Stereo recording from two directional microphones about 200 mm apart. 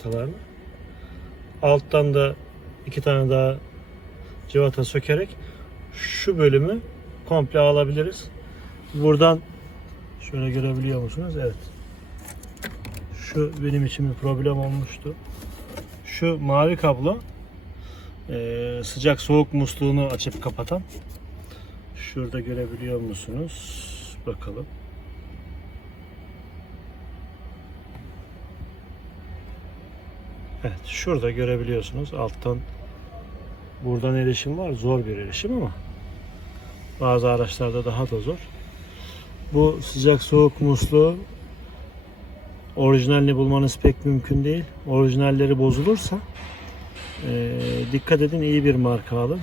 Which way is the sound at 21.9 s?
5° left (ahead or behind).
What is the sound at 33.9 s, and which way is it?
Speech, 10° left (ahead or behind).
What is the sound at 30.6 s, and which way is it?
Speech, centre (ahead or behind).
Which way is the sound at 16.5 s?
10° left (ahead or behind).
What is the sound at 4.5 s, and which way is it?
Speech, 5° left (ahead or behind).